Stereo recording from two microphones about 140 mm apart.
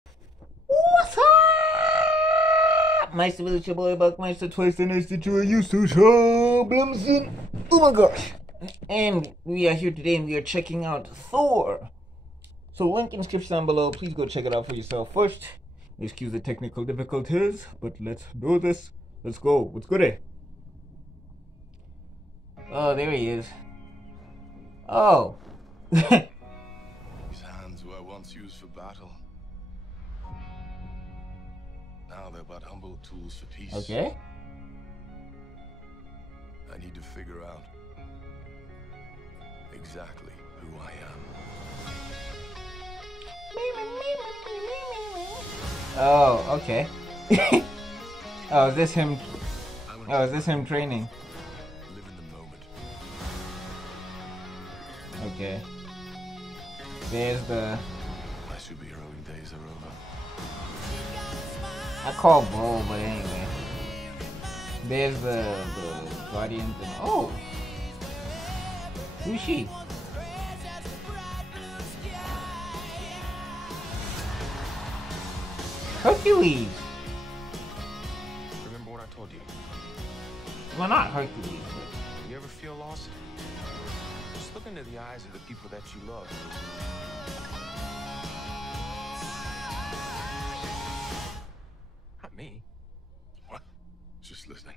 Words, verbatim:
What's up? Meister with your boy Buckmeister, twice the nice that you are used to. Blumsen. Oh my gosh. And we are here today and we are checking out Thor. So link in the description down below. Please go check it out for yourself first. Excuse the technical difficulties, but let's do this. Let's go. What's good, eh? Oh, there he is. Oh. His hands were once used for battle. Now they're but humble tools for peace. Okay. I need to figure out exactly who I am. Oh, okay. Oh, is this him? Oh, is this him training? Live in the moment. Okay. There's the. My superheroing days are over. I call bull, but anyway. There's the the Guardians and oh, who's she? Hercules. Remember what I told you? Well, not Hercules. But... You ever feel lost? Just look into the eyes of the people that you love. Not me. What? Just listening.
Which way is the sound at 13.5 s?
45° right (ahead or behind).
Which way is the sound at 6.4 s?
10° right (ahead or behind).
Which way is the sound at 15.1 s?
15° right (ahead or behind).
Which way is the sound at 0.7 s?
Centre (ahead or behind).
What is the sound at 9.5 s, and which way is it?
Speech, 5° right (ahead or behind).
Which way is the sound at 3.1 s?
5° right (ahead or behind).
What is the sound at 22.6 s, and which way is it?
Speech, 5° right (ahead or behind).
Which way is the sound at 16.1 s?
Centre (ahead or behind).